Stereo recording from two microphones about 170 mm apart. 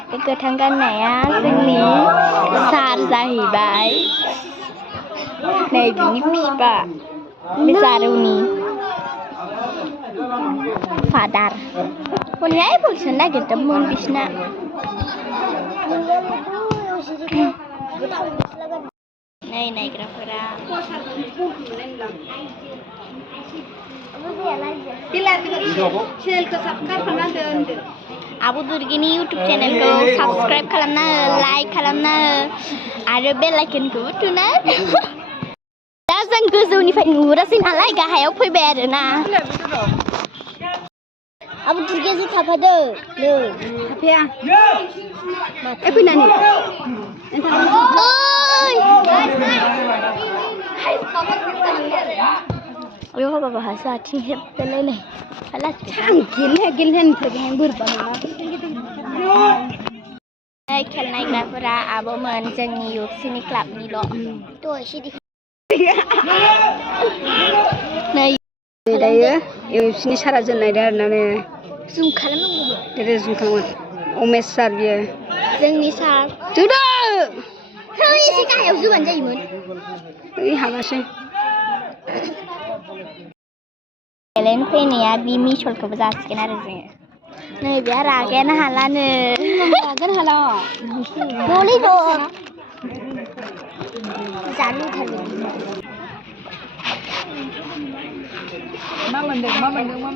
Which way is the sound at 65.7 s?
40° left (ahead or behind).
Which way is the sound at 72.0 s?
55° right (ahead or behind).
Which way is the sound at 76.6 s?
Centre (ahead or behind).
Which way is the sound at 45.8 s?
85° left.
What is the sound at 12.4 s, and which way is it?
A woman's voice, 10° right (ahead or behind).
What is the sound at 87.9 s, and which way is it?
Speech, 15° right (ahead or behind).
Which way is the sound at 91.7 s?
25° right (ahead or behind).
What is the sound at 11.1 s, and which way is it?
Speech, 15° right (ahead or behind).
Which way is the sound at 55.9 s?
50° left (ahead or behind).